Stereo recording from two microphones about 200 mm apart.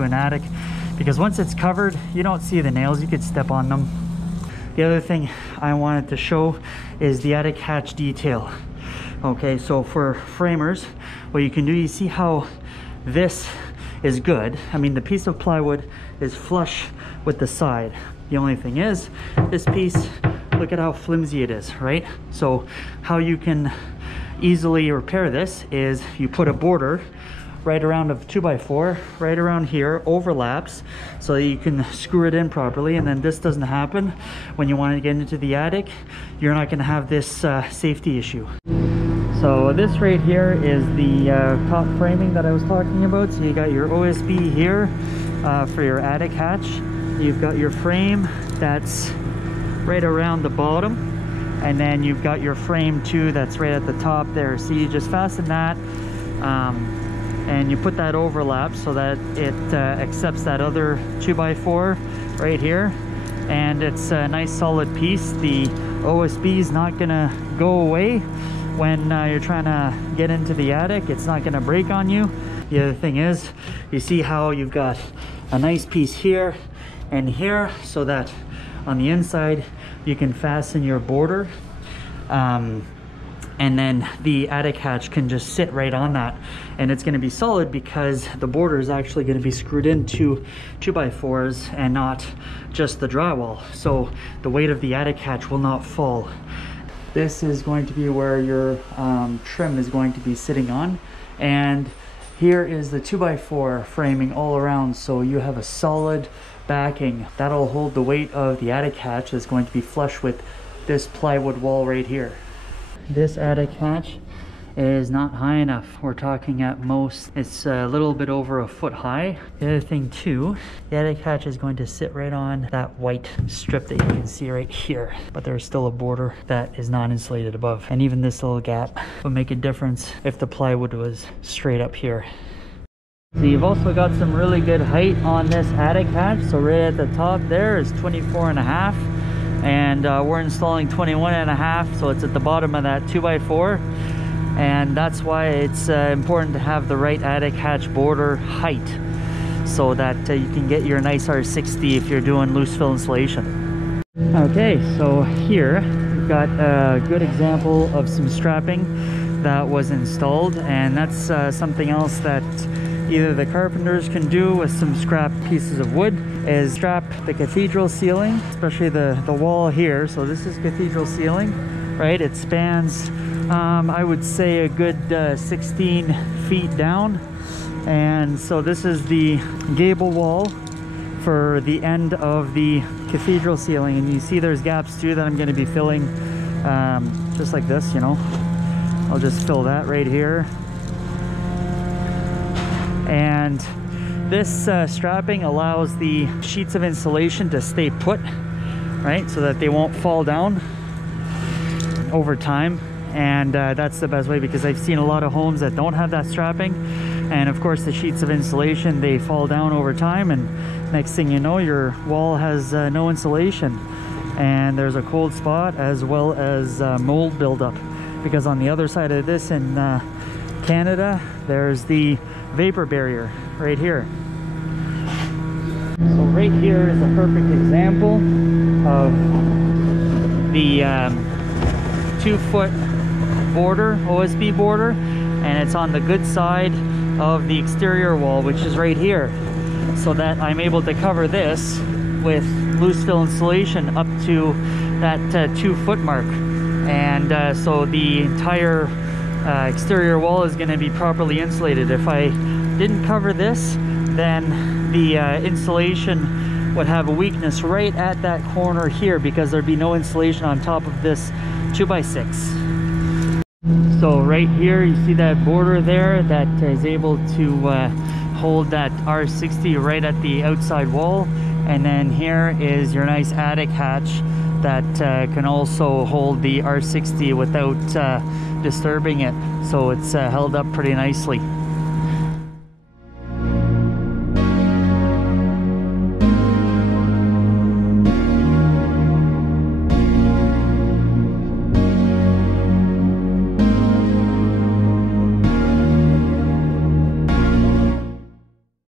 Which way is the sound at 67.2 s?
10° right (ahead or behind).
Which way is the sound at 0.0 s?
Centre (ahead or behind).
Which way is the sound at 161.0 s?
Centre (ahead or behind).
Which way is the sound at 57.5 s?
10° right (ahead or behind).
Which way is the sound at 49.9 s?
5° right (ahead or behind).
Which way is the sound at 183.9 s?
15° right (ahead or behind).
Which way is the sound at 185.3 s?
25° left (ahead or behind).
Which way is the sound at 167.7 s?
15° right (ahead or behind).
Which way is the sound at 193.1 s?
10° right (ahead or behind).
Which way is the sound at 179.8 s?
10° right (ahead or behind).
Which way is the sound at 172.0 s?
Centre (ahead or behind).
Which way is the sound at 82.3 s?
Centre (ahead or behind).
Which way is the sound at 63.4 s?
5° right (ahead or behind).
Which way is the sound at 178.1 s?
Centre (ahead or behind).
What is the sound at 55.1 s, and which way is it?
Speech, 5° right (ahead or behind).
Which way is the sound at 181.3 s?
20° right (ahead or behind).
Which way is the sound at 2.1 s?
10° right (ahead or behind).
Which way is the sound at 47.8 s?
5° right (ahead or behind).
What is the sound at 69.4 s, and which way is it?
Speech, 10° right (ahead or behind).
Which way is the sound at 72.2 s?
5° right (ahead or behind).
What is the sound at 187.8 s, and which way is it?
Speech, centre (ahead or behind).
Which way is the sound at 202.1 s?
Centre (ahead or behind).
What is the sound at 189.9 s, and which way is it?
Speech, 25° left (ahead or behind).